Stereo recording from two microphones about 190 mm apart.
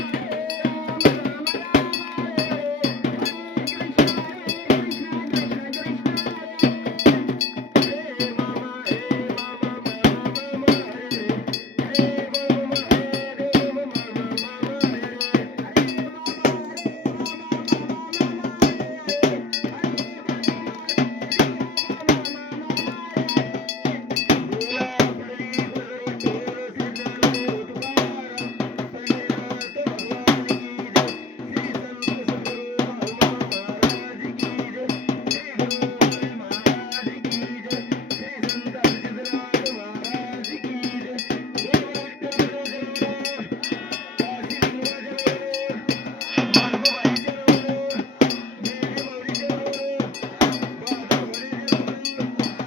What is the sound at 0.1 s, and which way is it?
Music, 50° left (ahead or behind).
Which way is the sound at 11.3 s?
40° left (ahead or behind).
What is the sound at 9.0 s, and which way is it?
Music, 40° left (ahead or behind).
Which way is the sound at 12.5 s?
40° left (ahead or behind).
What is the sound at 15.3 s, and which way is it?
Cowbell, 45° left (ahead or behind).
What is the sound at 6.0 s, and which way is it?
Music, 40° left (ahead or behind).